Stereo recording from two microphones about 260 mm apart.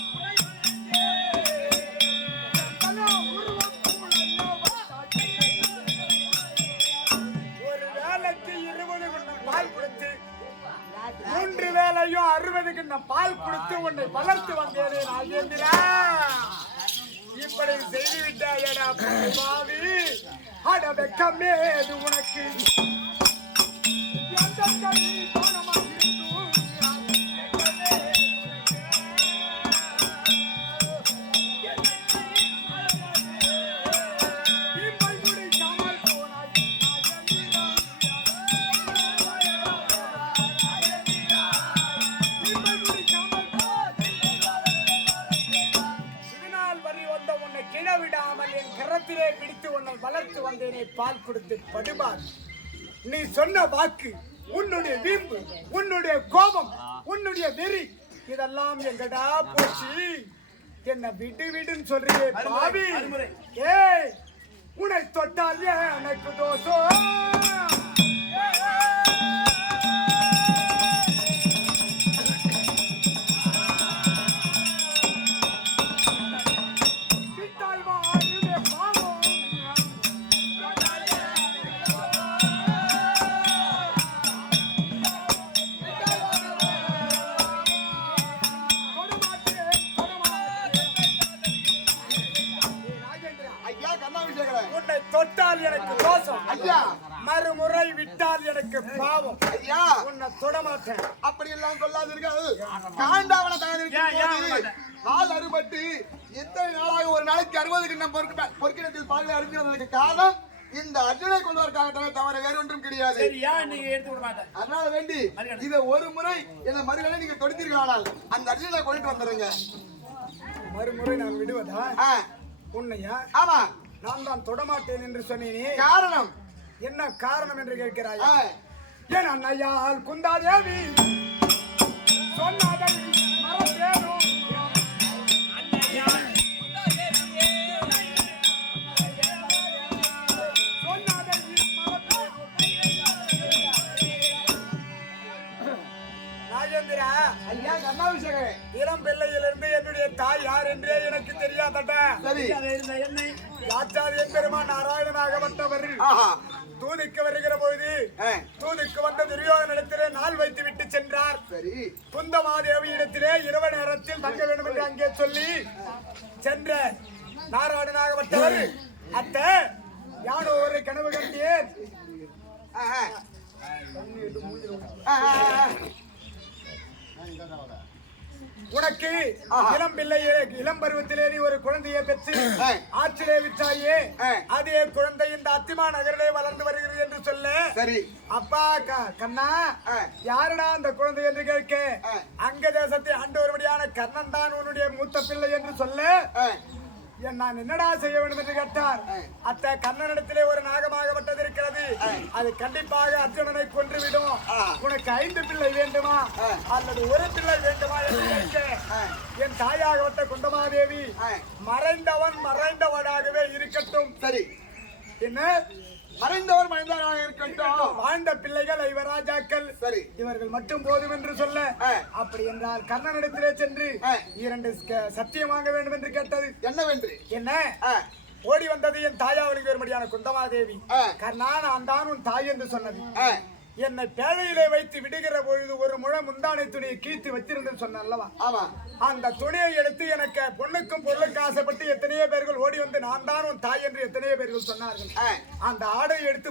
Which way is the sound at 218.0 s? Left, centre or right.
Centre.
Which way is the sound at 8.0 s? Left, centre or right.
Centre.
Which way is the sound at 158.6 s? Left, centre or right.
Centre.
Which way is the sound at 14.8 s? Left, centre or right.
Centre.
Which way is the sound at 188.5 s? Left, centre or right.
Centre.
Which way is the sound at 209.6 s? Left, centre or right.
Centre.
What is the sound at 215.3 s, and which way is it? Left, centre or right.
A man's voice, centre.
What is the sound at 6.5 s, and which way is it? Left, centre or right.
Music, centre.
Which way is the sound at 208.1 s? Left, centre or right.
Left.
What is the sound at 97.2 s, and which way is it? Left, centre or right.
A man's voice, centre.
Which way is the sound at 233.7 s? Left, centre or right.
Centre.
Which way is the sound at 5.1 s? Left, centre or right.
Centre.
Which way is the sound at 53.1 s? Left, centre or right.
Centre.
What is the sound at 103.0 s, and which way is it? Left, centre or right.
Speech, centre.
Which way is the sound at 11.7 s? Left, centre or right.
Centre.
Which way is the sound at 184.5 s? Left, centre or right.
Centre.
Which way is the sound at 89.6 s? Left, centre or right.
Centre.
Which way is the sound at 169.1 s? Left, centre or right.
Centre.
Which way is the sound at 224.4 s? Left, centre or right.
Centre.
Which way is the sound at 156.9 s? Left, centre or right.
Centre.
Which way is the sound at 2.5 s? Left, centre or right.
Centre.